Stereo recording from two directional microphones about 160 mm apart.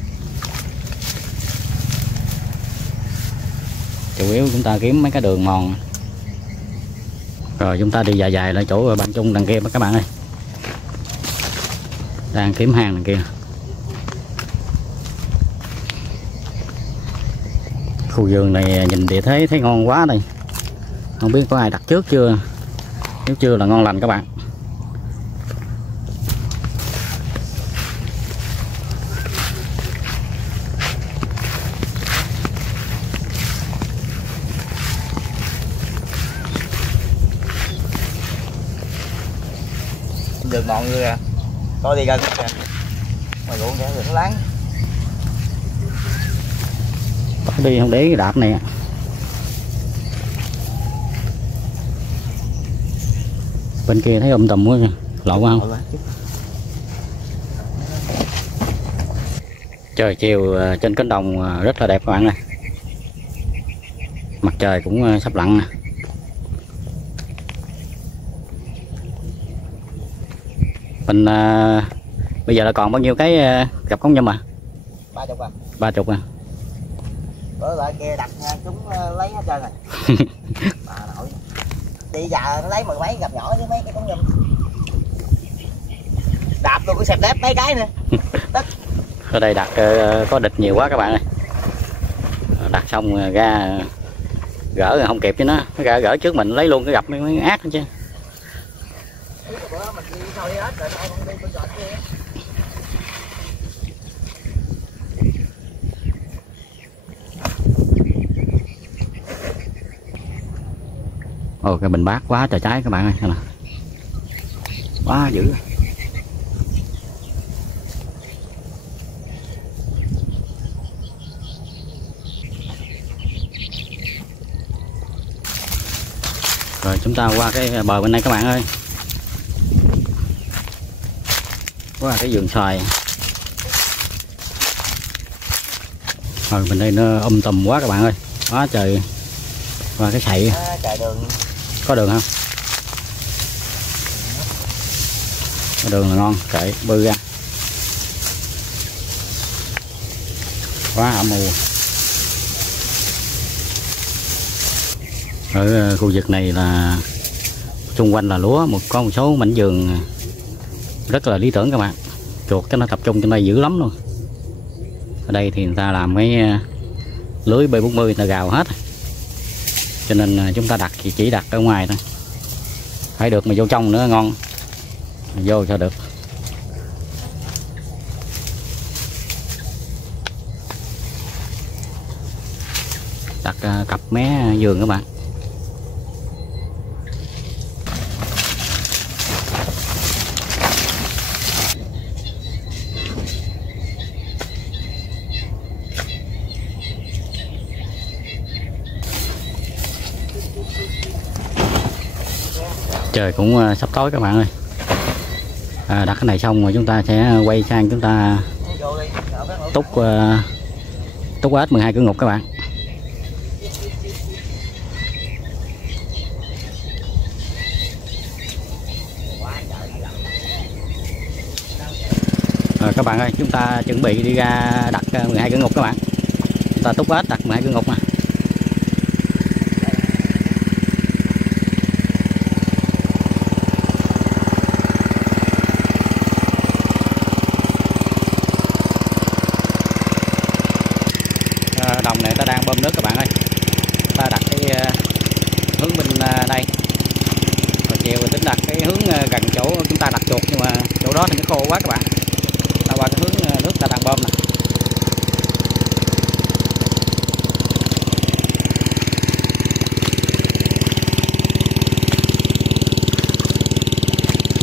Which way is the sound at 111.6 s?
10° right (ahead or behind).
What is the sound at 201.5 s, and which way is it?
Vehicle, 40° right (ahead or behind).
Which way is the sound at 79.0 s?
10° right (ahead or behind).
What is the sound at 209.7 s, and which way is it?
Speech, 5° left (ahead or behind).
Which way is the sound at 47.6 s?
15° right (ahead or behind).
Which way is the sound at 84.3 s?
5° left (ahead or behind).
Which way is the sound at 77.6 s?
15° right (ahead or behind).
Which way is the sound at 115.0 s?
15° right (ahead or behind).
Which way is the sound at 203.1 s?
5° left (ahead or behind).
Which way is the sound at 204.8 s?
10° right (ahead or behind).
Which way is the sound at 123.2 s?
30° left (ahead or behind).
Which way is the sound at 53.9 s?
20° right (ahead or behind).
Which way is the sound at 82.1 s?
15° right (ahead or behind).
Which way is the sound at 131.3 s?
5° left (ahead or behind).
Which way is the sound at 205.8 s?
5° left (ahead or behind).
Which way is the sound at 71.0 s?
Centre (ahead or behind).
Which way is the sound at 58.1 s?
50° left (ahead or behind).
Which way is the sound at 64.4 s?
5° right (ahead or behind).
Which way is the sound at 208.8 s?
10° right (ahead or behind).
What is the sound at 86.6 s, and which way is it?
Speech, 15° right (ahead or behind).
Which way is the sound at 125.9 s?
Centre (ahead or behind).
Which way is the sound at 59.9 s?
5° right (ahead or behind).